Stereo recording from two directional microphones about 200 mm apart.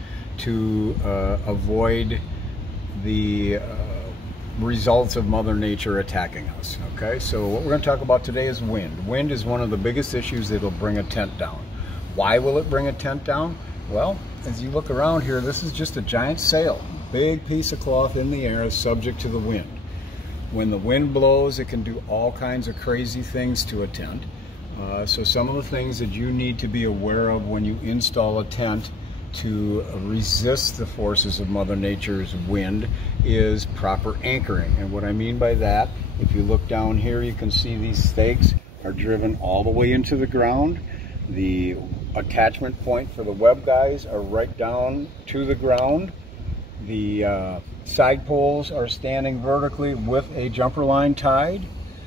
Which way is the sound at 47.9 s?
30° right (ahead or behind).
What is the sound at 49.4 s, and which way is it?
Speech, 5° right (ahead or behind).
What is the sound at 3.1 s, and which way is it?
Speech, 5° left (ahead or behind).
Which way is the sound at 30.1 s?
20° left (ahead or behind).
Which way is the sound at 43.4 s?
25° right (ahead or behind).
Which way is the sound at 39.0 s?
40° right (ahead or behind).